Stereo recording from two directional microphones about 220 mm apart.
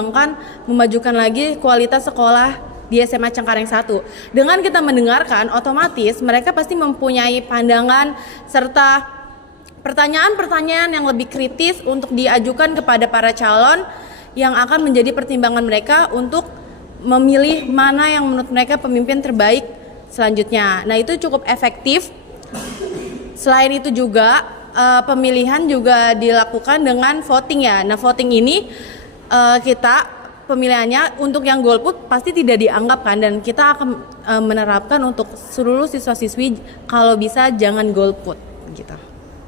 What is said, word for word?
kan memajukan lagi kualitas sekolah di S M A Cengkareng satu. Dengan kita mendengarkan, otomatis mereka pasti mempunyai pandangan serta pertanyaan-pertanyaan yang lebih kritis untuk diajukan kepada para calon yang akan menjadi pertimbangan mereka untuk memilih mana yang menurut mereka pemimpin terbaik selanjutnya. Nah, itu cukup efektif. Selain itu juga uh, pemilihan juga dilakukan dengan voting ya. Nah, voting ini Uh, kita pemilihannya untuk yang golput pasti tidak dianggap kan, dan kita akan uh, menerapkan untuk seluruh siswa-siswi kalau bisa jangan golput gitu.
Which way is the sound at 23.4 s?
50° left (ahead or behind).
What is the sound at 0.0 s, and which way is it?
A woman's voice, 50° left (ahead or behind).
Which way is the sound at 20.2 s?
50° left (ahead or behind).